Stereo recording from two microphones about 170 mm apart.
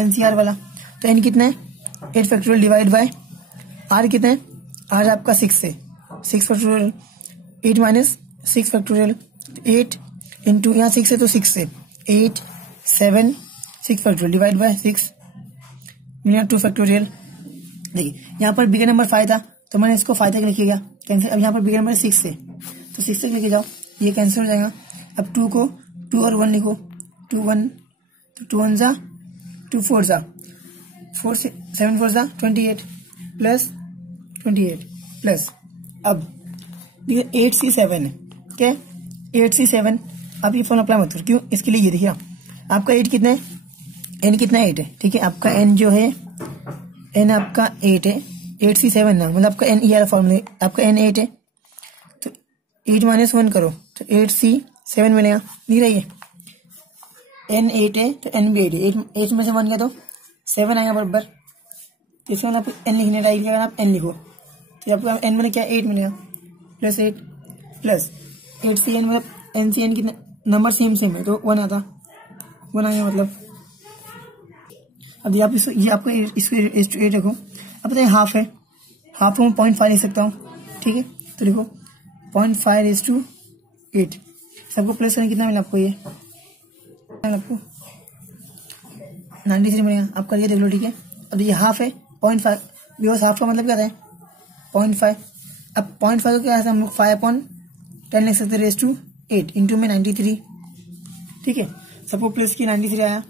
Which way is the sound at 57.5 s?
40° right (ahead or behind).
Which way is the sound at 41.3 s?
45° right (ahead or behind).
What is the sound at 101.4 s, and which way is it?
A woman's voice, 50° right (ahead or behind).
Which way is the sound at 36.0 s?
40° right (ahead or behind).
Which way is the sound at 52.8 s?
55° right (ahead or behind).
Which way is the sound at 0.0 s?
45° right (ahead or behind).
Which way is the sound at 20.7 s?
45° right (ahead or behind).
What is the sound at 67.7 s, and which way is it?
Speech, 45° right (ahead or behind).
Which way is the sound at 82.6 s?
55° right (ahead or behind).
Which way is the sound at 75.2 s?
35° right (ahead or behind).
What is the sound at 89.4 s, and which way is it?
Speech, 60° right (ahead or behind).